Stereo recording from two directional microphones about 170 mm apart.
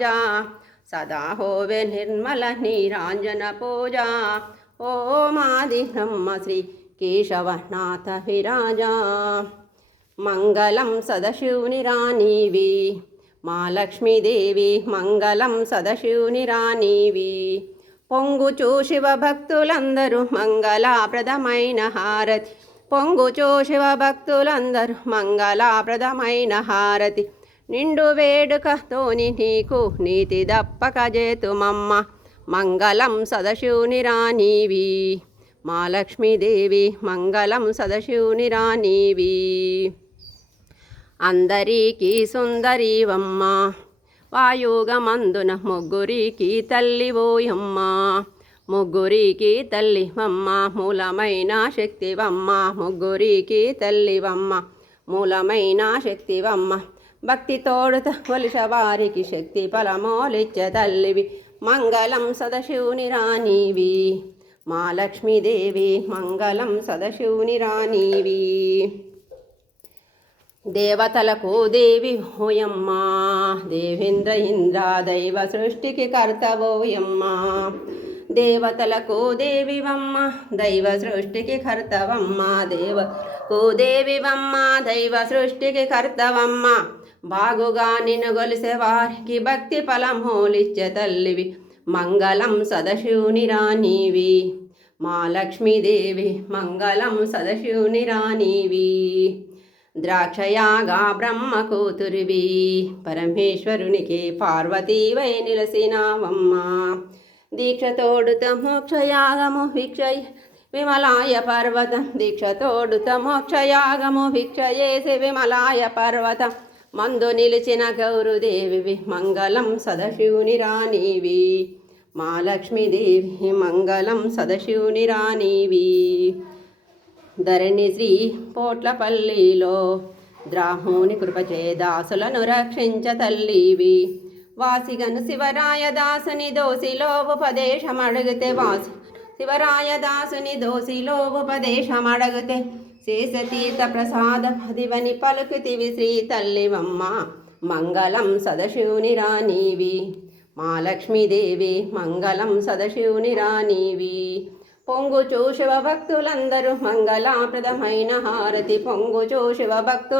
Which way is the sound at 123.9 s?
Centre (ahead or behind).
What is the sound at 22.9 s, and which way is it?
Speech, 5° right (ahead or behind).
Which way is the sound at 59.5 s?
10° right (ahead or behind).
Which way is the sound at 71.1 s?
5° right (ahead or behind).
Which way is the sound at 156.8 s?
15° right (ahead or behind).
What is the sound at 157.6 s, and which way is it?
A woman's voice, 35° right (ahead or behind).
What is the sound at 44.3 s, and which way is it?
Speech, 5° left (ahead or behind).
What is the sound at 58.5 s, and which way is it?
A woman's voice, 30° right (ahead or behind).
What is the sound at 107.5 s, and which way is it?
Speech, 25° right (ahead or behind).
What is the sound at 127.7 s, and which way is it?
Speech, 10° right (ahead or behind).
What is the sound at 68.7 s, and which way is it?
Speech, 20° right (ahead or behind).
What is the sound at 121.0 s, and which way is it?
Music, 20° right (ahead or behind).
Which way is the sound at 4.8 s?
15° right (ahead or behind).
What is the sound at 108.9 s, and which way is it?
Speech, 15° right (ahead or behind).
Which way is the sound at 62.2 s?
15° right (ahead or behind).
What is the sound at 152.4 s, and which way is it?
A woman's voice, 10° right (ahead or behind).